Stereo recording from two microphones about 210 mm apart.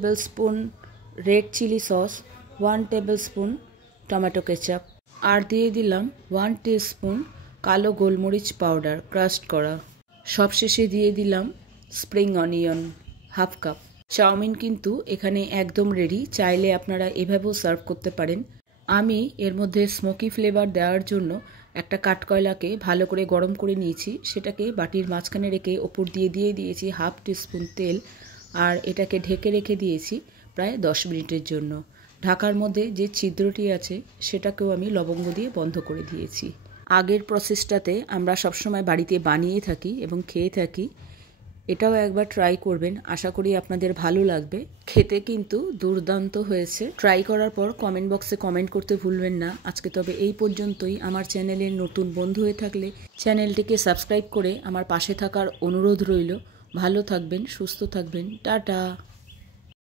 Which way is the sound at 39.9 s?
45° right (ahead or behind).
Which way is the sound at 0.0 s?
40° right (ahead or behind).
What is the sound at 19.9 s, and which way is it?
Speech, 45° right (ahead or behind).